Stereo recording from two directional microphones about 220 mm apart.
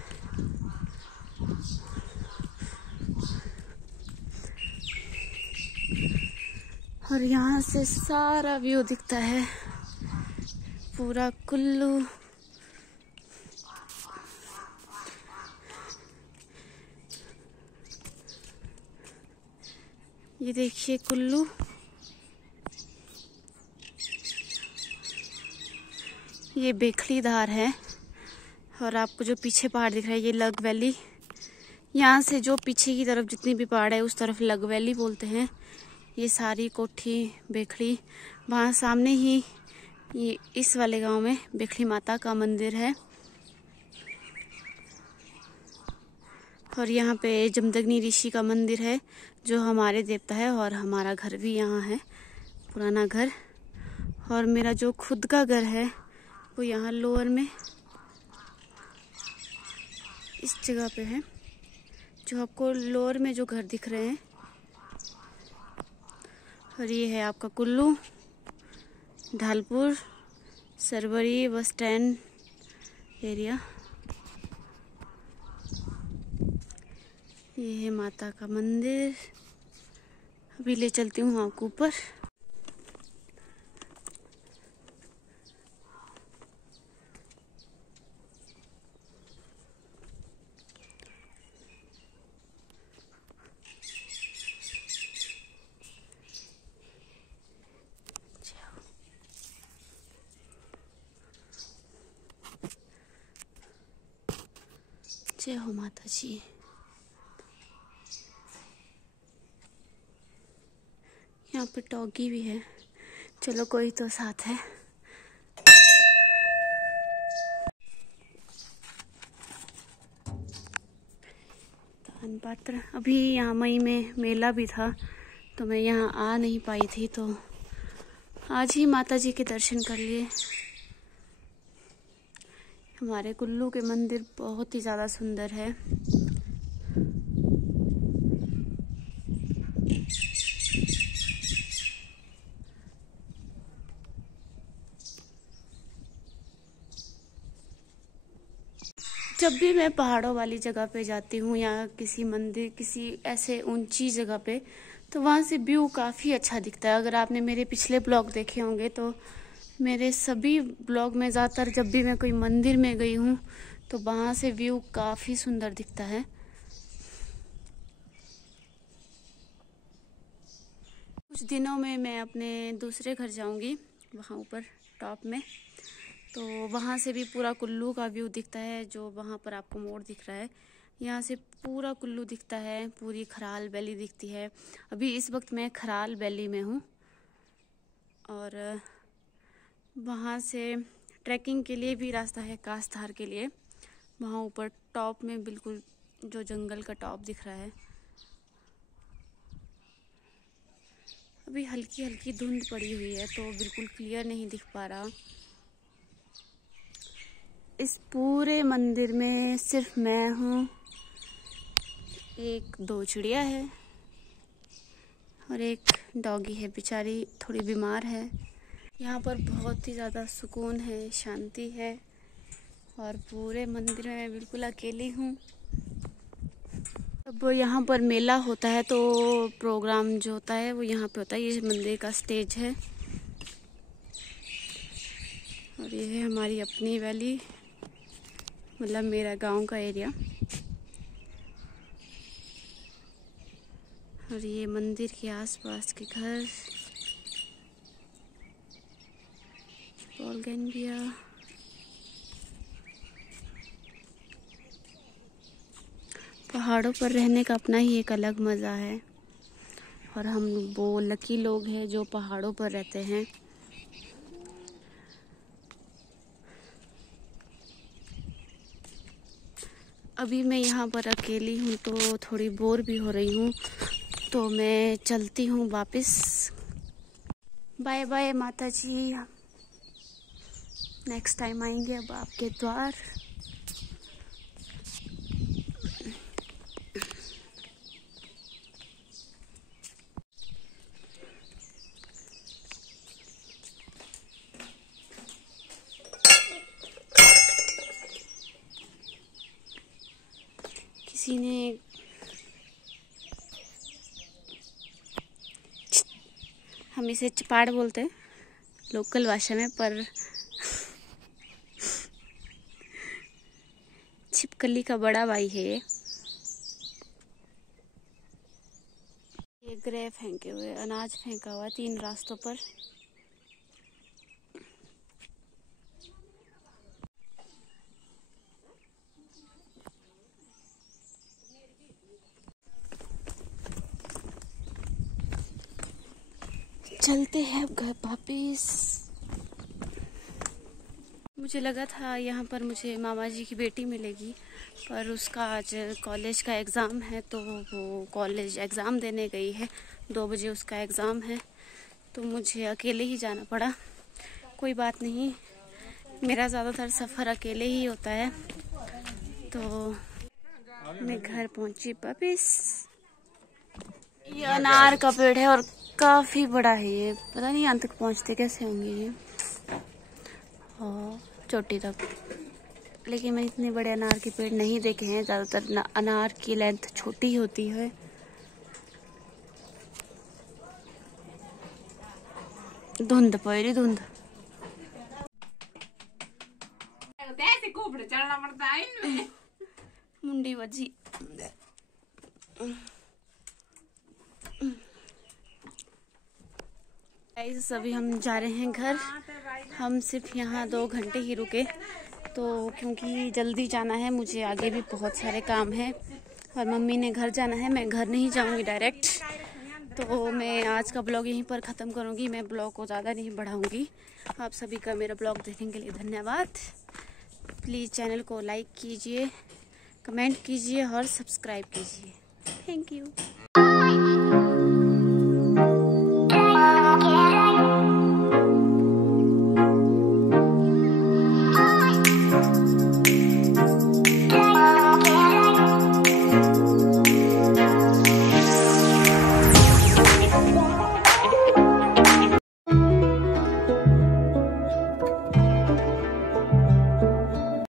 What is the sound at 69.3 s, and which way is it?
Speech, centre (ahead or behind).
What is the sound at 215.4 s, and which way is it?
Speech, centre (ahead or behind).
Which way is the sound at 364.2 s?
Centre (ahead or behind).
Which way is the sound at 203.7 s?
Centre (ahead or behind).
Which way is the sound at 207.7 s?
10° right (ahead or behind).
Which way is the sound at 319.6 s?
5° left (ahead or behind).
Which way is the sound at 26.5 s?
Centre (ahead or behind).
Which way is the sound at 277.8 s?
5° right (ahead or behind).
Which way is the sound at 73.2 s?
Centre (ahead or behind).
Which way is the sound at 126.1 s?
Centre (ahead or behind).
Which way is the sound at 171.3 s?
5° right (ahead or behind).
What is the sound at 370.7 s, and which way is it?
Speech, 5° right (ahead or behind).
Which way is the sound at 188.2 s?
Centre (ahead or behind).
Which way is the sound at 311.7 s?
Centre (ahead or behind).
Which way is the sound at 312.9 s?
Centre (ahead or behind).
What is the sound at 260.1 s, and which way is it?
Speech, 15° right (ahead or behind).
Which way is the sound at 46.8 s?
Centre (ahead or behind).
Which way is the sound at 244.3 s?
Centre (ahead or behind).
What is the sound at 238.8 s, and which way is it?
Speech, 5° right (ahead or behind).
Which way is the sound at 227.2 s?
10° right (ahead or behind).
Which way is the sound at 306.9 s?
Centre (ahead or behind).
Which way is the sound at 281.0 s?
5° right (ahead or behind).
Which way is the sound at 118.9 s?
15° left (ahead or behind).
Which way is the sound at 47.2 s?
Centre (ahead or behind).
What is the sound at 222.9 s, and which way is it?
Speech, centre (ahead or behind).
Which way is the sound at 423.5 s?
Centre (ahead or behind).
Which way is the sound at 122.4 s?
10° right (ahead or behind).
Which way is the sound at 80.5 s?
5° right (ahead or behind).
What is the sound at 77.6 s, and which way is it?
Speech, centre (ahead or behind).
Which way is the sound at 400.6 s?
Centre (ahead or behind).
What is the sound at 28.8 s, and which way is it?
Speech, centre (ahead or behind).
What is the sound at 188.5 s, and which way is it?
Speech, centre (ahead or behind).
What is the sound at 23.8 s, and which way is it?
Bird, 40° left (ahead or behind).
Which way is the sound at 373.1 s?
5° right (ahead or behind).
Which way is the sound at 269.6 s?
Centre (ahead or behind).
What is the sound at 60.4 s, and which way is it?
Speech, centre (ahead or behind).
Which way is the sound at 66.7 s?
Centre (ahead or behind).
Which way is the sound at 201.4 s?
Centre (ahead or behind).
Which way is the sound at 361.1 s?
10° right (ahead or behind).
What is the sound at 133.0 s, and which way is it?
Speech, 5° right (ahead or behind).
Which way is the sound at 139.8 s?
30° left (ahead or behind).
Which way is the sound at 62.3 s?
Centre (ahead or behind).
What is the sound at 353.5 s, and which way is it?
Speech, centre (ahead or behind).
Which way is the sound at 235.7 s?
Centre (ahead or behind).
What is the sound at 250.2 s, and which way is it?
Speech, 5° right (ahead or behind).